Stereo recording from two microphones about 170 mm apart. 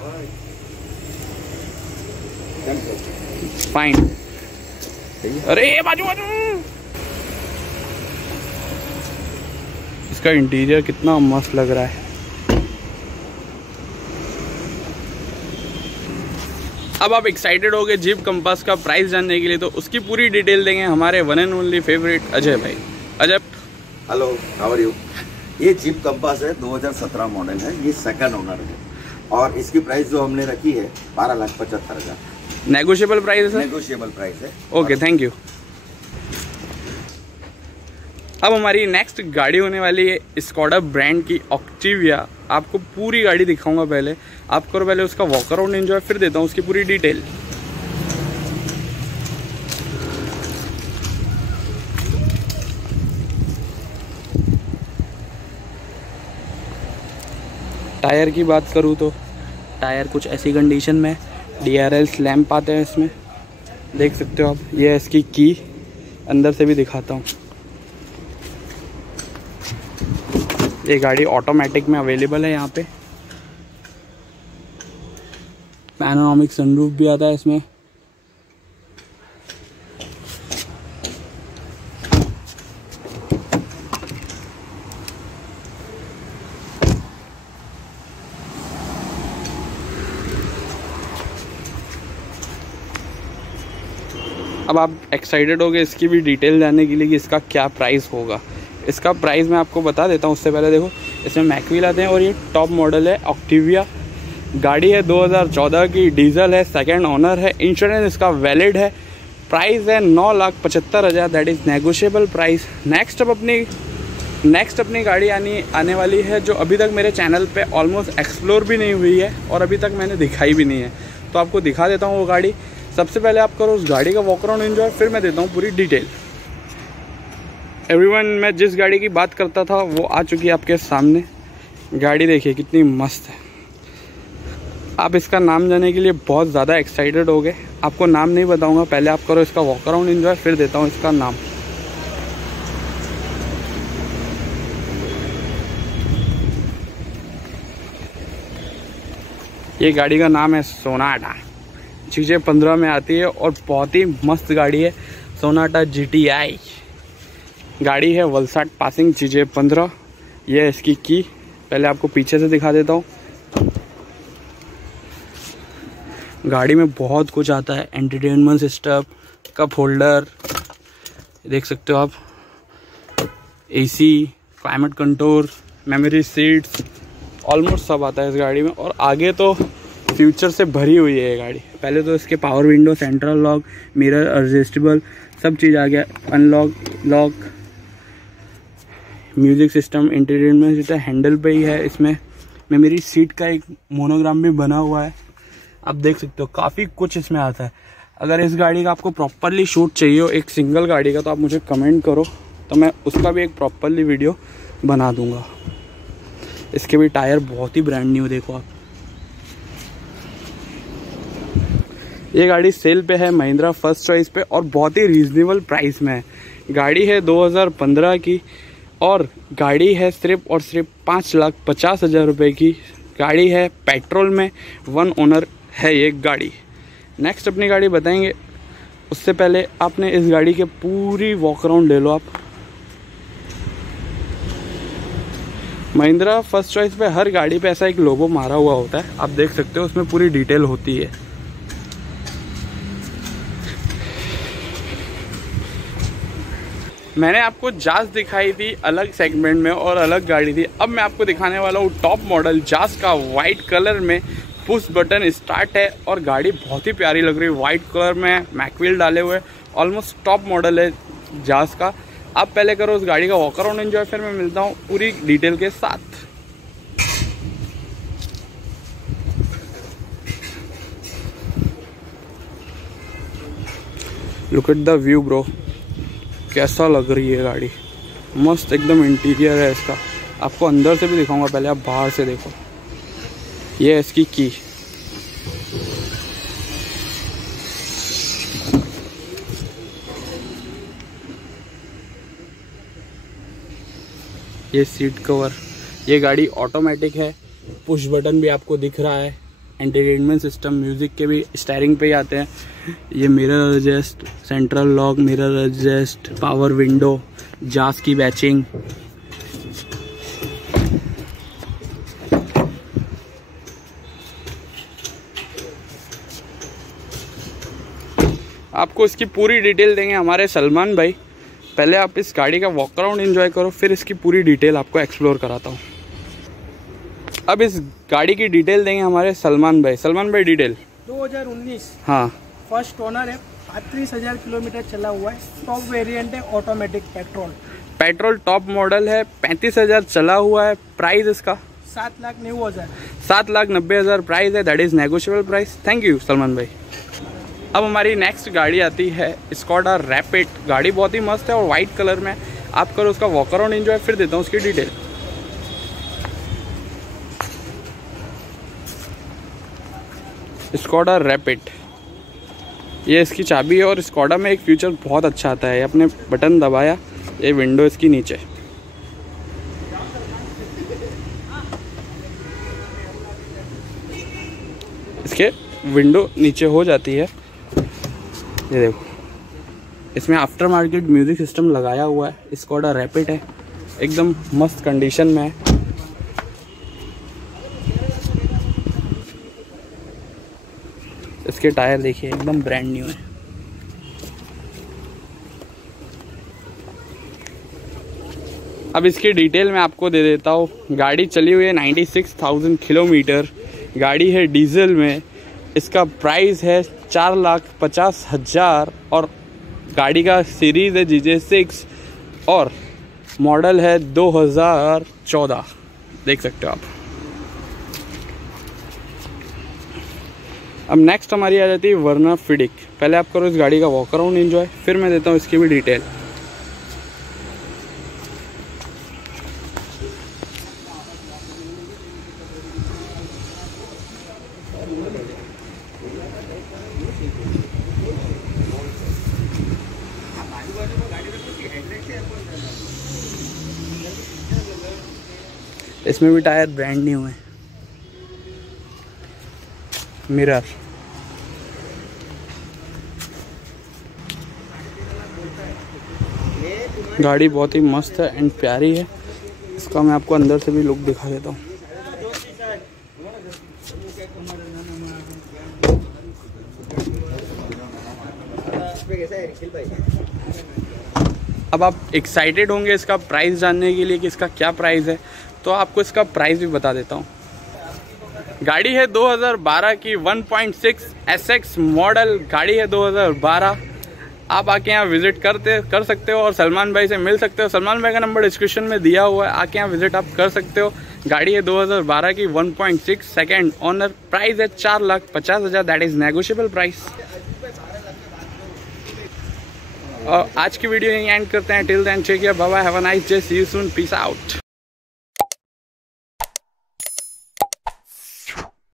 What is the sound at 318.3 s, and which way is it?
Speech, 5° left (ahead or behind).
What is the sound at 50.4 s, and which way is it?
Vehicle, 20° right (ahead or behind).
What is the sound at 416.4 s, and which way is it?
Speech, 10° right (ahead or behind).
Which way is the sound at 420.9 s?
5° right (ahead or behind).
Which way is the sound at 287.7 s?
Centre (ahead or behind).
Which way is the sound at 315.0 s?
40° left (ahead or behind).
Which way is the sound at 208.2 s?
Centre (ahead or behind).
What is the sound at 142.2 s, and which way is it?
Vehicle, 20° left (ahead or behind).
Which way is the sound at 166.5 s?
5° left (ahead or behind).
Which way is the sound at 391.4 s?
10° left (ahead or behind).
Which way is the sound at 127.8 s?
5° left (ahead or behind).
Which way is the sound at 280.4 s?
Centre (ahead or behind).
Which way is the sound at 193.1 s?
20° right (ahead or behind).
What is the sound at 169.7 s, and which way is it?
Speech, 20° right (ahead or behind).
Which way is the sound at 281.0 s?
15° right (ahead or behind).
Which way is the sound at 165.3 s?
Centre (ahead or behind).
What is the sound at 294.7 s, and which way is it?
Speech, centre (ahead or behind).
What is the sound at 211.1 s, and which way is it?
Vehicle, 20° right (ahead or behind).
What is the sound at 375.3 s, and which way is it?
Speech, centre (ahead or behind).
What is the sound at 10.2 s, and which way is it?
Speech, centre (ahead or behind).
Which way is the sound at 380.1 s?
Centre (ahead or behind).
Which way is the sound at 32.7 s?
5° left (ahead or behind).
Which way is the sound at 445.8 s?
15° left (ahead or behind).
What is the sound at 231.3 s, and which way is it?
Speech, centre (ahead or behind).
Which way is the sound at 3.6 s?
Centre (ahead or behind).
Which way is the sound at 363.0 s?
Centre (ahead or behind).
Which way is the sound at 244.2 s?
Centre (ahead or behind).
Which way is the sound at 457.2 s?
25° left (ahead or behind).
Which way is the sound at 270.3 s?
70° left (ahead or behind).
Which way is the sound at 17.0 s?
Centre (ahead or behind).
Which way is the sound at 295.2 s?
15° right (ahead or behind).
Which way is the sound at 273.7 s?
Centre (ahead or behind).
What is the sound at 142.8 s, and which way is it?
Vehicle, centre (ahead or behind).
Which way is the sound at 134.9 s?
5° left (ahead or behind).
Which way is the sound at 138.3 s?
20° left (ahead or behind).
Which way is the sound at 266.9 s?
70° left (ahead or behind).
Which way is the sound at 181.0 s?
Centre (ahead or behind).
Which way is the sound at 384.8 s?
10° right (ahead or behind).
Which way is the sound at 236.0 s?
5° left (ahead or behind).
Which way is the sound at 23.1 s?
5° left (ahead or behind).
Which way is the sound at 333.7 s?
15° left (ahead or behind).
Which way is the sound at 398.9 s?
5° left (ahead or behind).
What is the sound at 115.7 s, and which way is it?
Speech, centre (ahead or behind).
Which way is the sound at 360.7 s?
5° left (ahead or behind).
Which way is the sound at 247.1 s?
Centre (ahead or behind).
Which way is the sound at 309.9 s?
Centre (ahead or behind).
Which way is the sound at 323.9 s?
15° left (ahead or behind).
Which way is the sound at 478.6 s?
Centre (ahead or behind).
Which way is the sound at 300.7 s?
20° right (ahead or behind).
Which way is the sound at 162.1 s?
15° left (ahead or behind).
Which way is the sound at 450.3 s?
Centre (ahead or behind).